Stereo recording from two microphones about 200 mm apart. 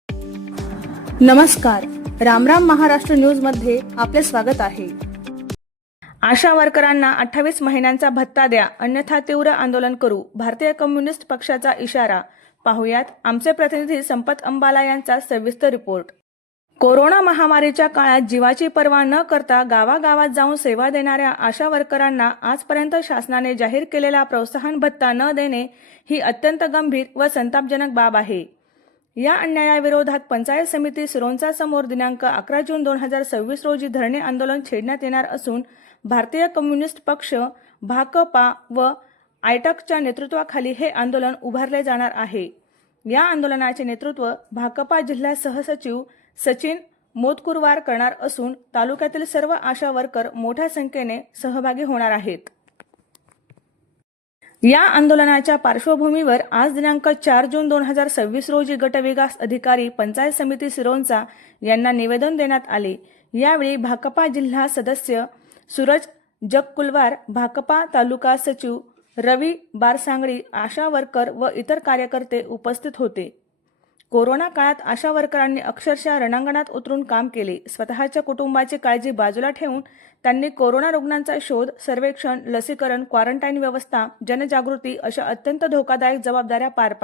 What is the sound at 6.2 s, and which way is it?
A woman's voice, 45° left (ahead or behind).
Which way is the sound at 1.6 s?
15° left (ahead or behind).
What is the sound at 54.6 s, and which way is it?
Speech, 40° left (ahead or behind).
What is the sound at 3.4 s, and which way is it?
Music, 5° left (ahead or behind).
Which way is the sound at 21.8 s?
40° left (ahead or behind).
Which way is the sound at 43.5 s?
40° left (ahead or behind).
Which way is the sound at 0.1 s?
Centre (ahead or behind).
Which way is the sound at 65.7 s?
35° left (ahead or behind).